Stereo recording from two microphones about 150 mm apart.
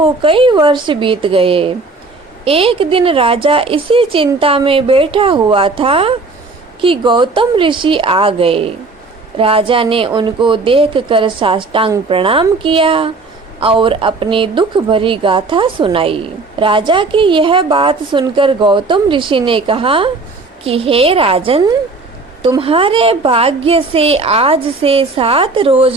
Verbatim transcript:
कई वर्ष बीत गए। एक दिन राजा इसी चिंता में बैठा हुआ था कि गौतम ऋषि आ गए। राजा ने उनको देखकर साष्टांग प्रणाम किया और अपनी दुख भरी गाथा सुनाई। राजा की यह बात सुनकर गौतम ऋषि ने कहा कि हे राजन, तुम्हारे भाग्य से आज से सात रोज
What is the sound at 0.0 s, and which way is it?
Speech, 35° right (ahead or behind).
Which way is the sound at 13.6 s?
35° right (ahead or behind).